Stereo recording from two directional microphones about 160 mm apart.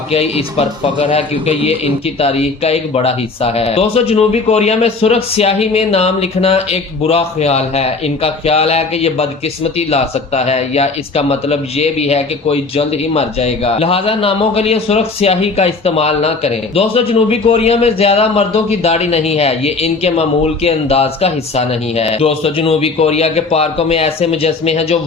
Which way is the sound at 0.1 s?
40° left (ahead or behind).